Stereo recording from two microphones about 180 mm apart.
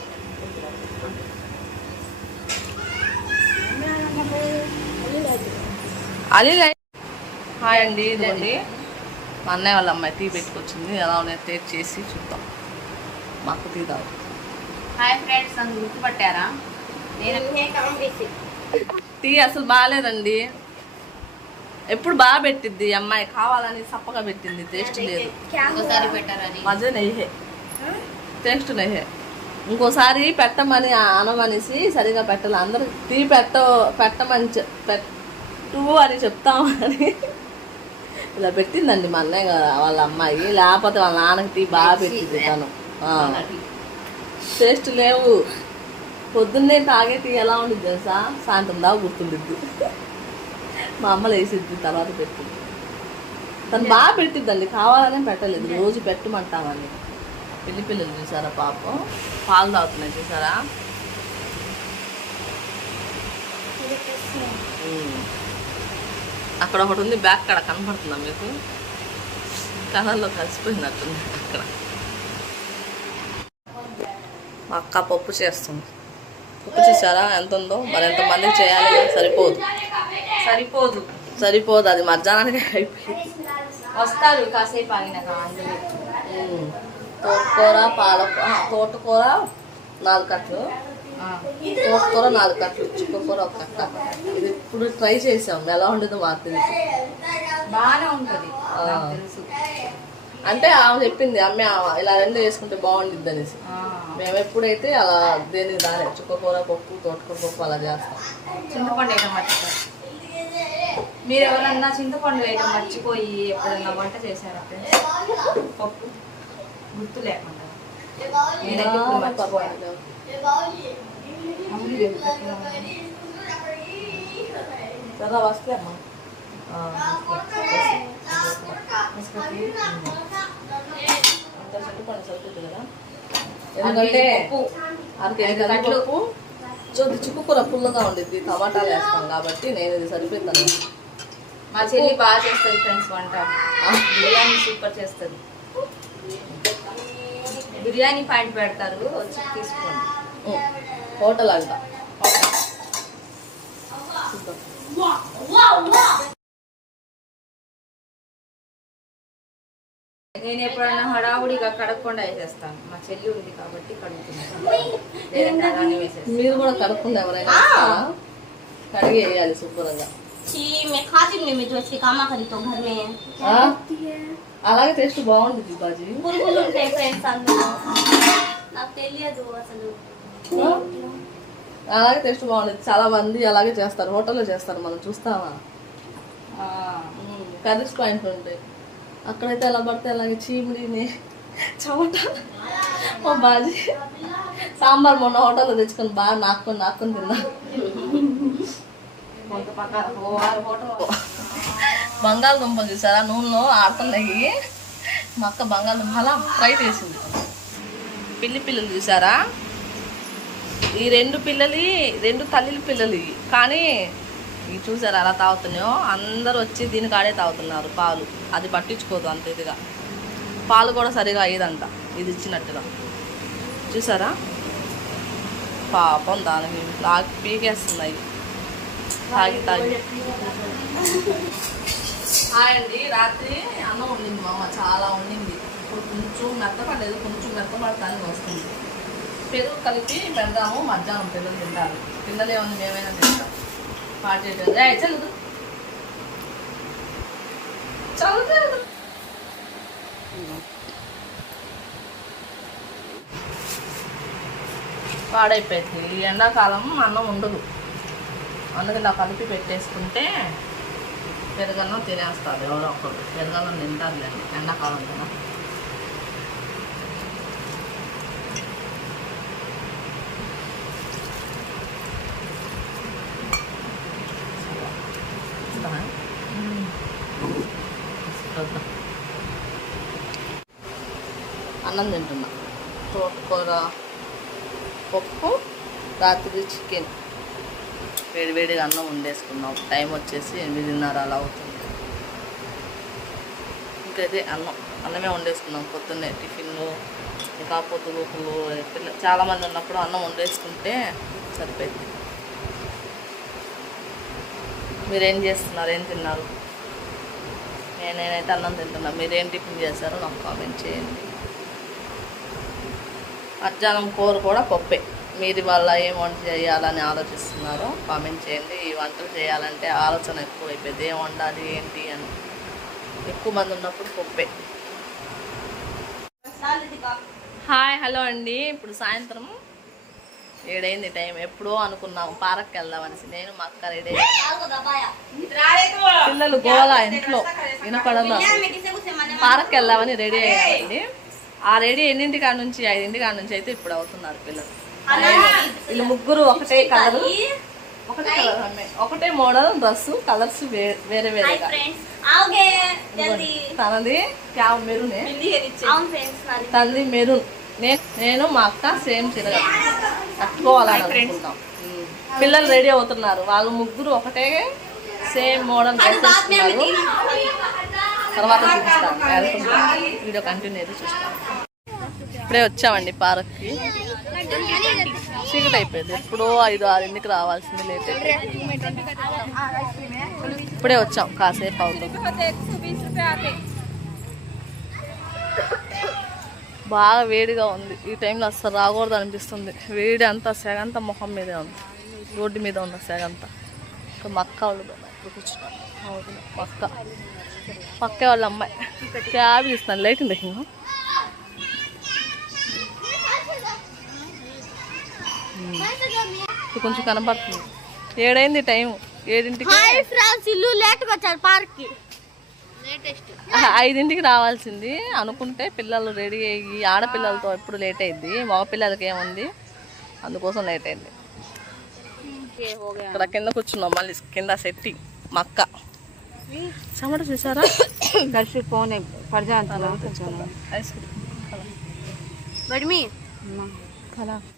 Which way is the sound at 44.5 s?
20° right (ahead or behind).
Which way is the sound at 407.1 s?
5° right (ahead or behind).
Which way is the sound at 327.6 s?
5° left (ahead or behind).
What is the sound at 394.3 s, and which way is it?
Speech, 5° right (ahead or behind).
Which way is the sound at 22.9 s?
Centre (ahead or behind).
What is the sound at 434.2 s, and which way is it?
Speech, 55° right (ahead or behind).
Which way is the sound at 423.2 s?
Centre (ahead or behind).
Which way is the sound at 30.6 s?
20° right (ahead or behind).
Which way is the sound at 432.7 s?
20° left (ahead or behind).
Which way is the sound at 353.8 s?
10° right (ahead or behind).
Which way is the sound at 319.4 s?
Centre (ahead or behind).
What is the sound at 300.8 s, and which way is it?
Speech, centre (ahead or behind).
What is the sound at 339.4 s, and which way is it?
Speech, centre (ahead or behind).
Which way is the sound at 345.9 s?
10° right (ahead or behind).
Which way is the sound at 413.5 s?
5° right (ahead or behind).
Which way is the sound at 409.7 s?
35° left (ahead or behind).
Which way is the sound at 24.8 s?
Centre (ahead or behind).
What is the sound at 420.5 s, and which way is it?
A woman's voice, 5° right (ahead or behind).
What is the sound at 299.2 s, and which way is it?
Speech, centre (ahead or behind).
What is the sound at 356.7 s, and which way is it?
Speech, 10° right (ahead or behind).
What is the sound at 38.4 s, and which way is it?
A woman's voice, 15° right (ahead or behind).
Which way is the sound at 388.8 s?
Centre (ahead or behind).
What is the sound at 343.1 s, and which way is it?
A woman's voice, centre (ahead or behind).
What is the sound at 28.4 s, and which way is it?
A woman's voice, 5° left (ahead or behind).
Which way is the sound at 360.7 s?
Centre (ahead or behind).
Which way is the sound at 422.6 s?
40° right (ahead or behind).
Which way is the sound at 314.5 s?
5° left (ahead or behind).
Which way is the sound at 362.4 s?
5° right (ahead or behind).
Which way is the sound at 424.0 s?
5° left (ahead or behind).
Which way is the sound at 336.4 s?
10° left (ahead or behind).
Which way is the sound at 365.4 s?
5° right (ahead or behind).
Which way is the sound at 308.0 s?
5° right (ahead or behind).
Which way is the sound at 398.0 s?
Centre (ahead or behind).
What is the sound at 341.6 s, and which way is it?
Speech, 5° left (ahead or behind).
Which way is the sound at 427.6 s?
60° left (ahead or behind).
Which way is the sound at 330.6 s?
5° left (ahead or behind).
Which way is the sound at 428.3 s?
45° right (ahead or behind).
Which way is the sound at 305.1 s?
Centre (ahead or behind).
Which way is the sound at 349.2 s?
10° right (ahead or behind).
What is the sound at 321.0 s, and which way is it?
Speech, centre (ahead or behind).